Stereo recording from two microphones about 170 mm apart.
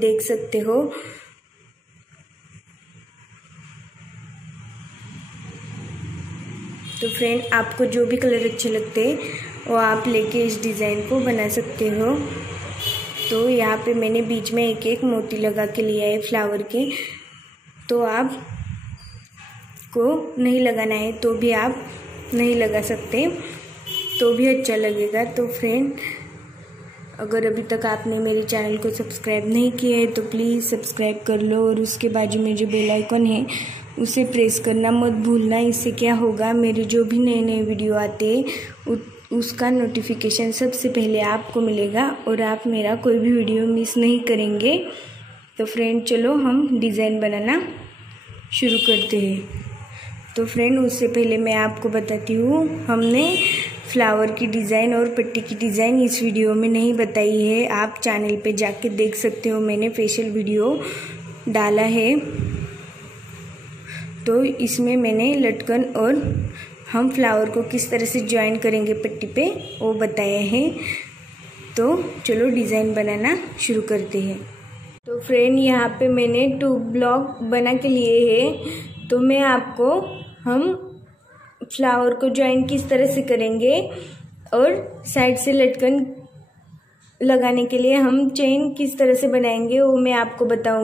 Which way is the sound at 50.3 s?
25° right (ahead or behind).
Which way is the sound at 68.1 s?
20° right (ahead or behind).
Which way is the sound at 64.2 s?
20° right (ahead or behind).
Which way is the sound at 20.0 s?
10° right (ahead or behind).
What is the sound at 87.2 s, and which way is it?
A woman's voice, 10° left (ahead or behind).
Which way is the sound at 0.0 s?
15° right (ahead or behind).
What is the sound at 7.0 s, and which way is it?
A woman's voice, 10° right (ahead or behind).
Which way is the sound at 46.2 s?
5° right (ahead or behind).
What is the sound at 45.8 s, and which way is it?
A woman's voice, 20° right (ahead or behind).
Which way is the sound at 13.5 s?
20° right (ahead or behind).